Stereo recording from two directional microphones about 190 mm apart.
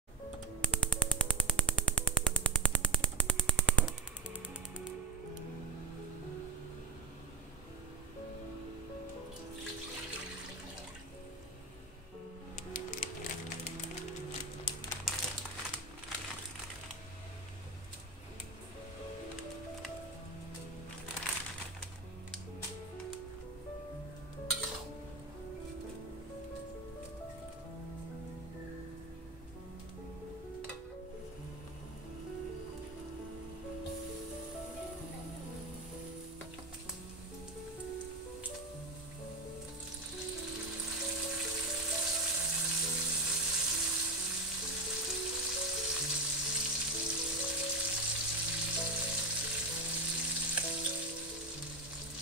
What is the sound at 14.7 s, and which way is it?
Crumpling, 25° left (ahead or behind).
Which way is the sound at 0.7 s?
5° left (ahead or behind).